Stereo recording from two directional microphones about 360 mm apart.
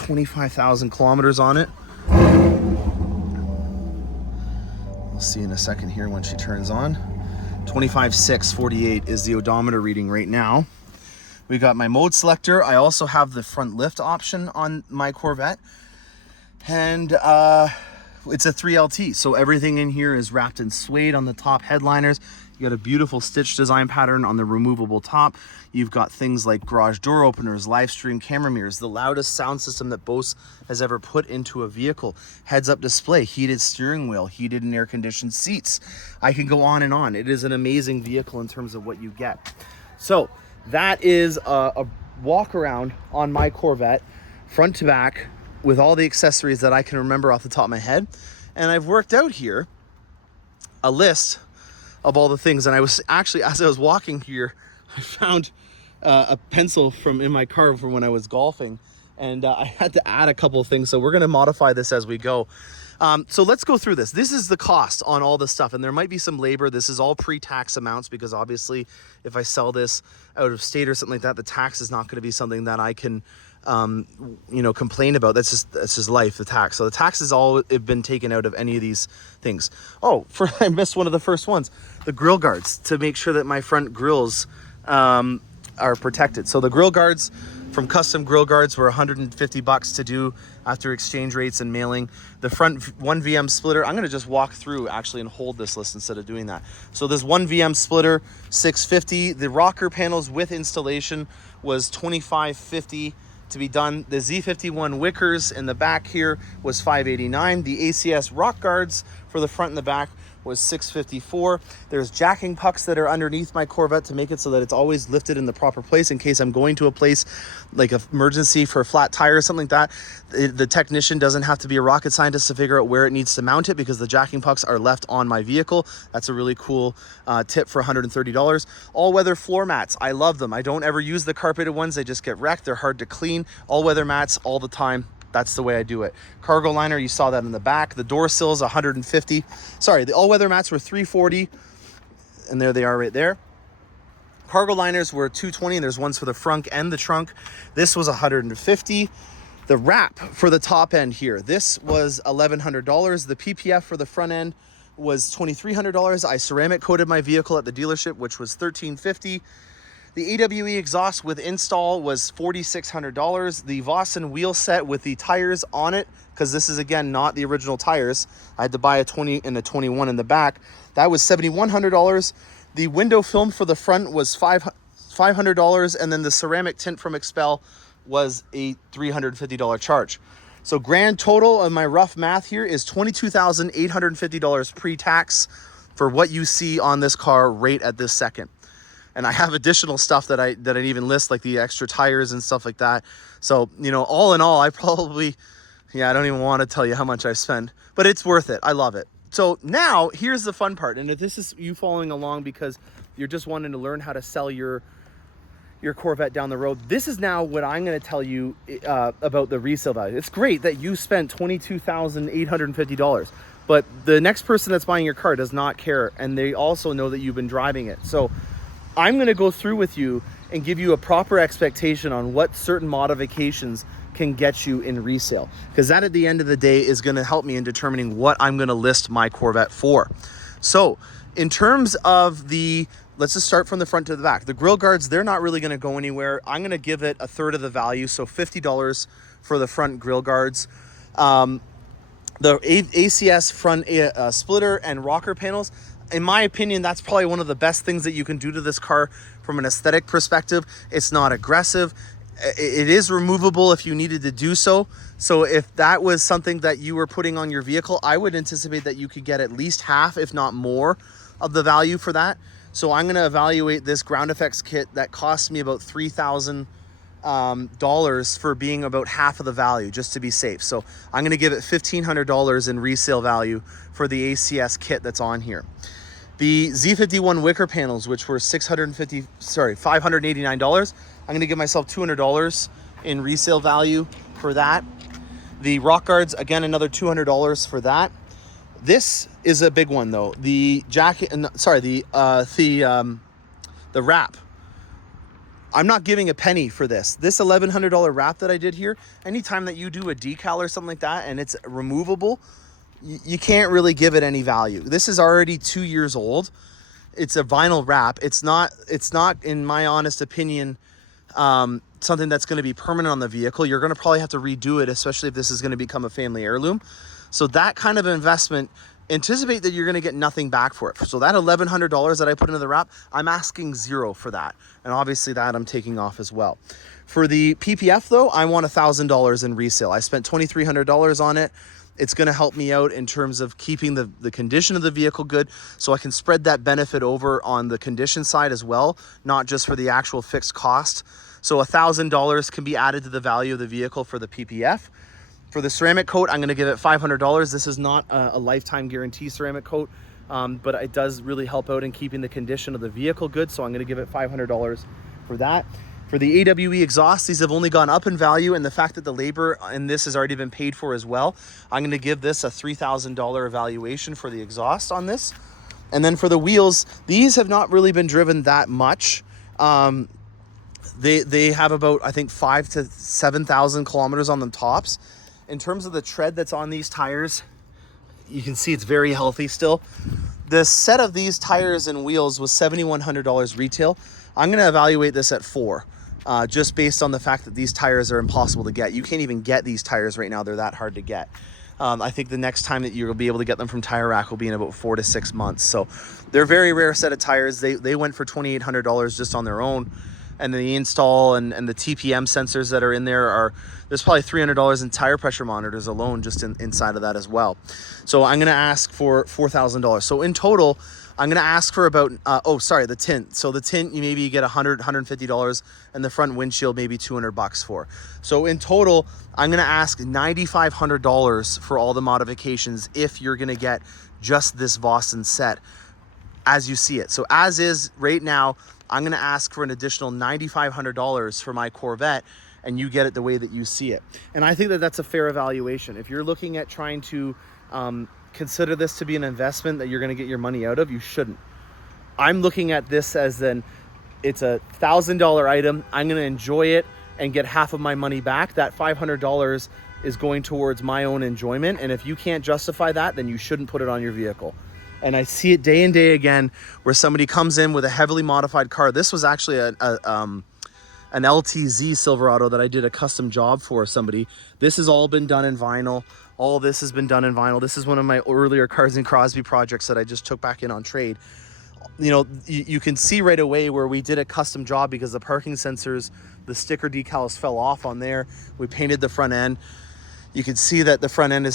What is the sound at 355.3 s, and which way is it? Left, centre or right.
Speech, centre.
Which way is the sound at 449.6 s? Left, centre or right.
Right.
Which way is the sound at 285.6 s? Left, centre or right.
Centre.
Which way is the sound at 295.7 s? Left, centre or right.
Centre.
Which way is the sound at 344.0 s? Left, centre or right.
Centre.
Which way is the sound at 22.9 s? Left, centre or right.
Left.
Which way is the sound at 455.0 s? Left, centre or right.
Centre.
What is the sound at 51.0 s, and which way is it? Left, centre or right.
Speech, centre.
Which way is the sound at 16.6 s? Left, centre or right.
Centre.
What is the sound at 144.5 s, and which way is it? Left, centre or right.
Speech, centre.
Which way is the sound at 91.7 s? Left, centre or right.
Centre.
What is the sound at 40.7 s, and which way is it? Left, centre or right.
Speech, centre.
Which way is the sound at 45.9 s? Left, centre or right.
Left.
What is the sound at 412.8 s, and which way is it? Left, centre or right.
Speech, centre.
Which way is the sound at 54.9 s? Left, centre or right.
Centre.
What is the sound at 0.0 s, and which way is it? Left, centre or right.
Speech, left.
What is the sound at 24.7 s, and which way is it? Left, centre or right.
Speech, left.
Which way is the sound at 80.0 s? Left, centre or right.
Centre.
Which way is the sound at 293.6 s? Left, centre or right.
Centre.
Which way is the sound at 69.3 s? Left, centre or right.
Left.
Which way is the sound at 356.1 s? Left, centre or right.
Left.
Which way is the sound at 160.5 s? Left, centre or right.
Centre.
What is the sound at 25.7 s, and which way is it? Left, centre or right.
Speech, centre.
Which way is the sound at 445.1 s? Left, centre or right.
Centre.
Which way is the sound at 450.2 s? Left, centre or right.
Centre.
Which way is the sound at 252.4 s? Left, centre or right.
Centre.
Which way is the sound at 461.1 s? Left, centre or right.
Centre.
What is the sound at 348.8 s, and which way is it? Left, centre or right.
Speech, centre.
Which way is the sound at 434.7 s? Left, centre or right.
Centre.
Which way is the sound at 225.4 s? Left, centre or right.
Left.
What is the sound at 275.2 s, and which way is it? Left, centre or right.
Speech, centre.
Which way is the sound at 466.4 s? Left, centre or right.
Centre.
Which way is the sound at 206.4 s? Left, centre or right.
Centre.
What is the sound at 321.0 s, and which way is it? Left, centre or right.
Speech, centre.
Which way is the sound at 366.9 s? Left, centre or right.
Centre.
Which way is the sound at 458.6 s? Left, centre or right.
Centre.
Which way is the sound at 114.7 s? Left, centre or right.
Centre.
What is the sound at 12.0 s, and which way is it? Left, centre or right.
Speech, centre.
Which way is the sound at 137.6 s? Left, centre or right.
Centre.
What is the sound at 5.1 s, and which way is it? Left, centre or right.
Speech, centre.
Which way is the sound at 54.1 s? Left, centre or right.
Centre.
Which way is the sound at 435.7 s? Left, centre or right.
Centre.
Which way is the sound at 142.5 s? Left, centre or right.
Centre.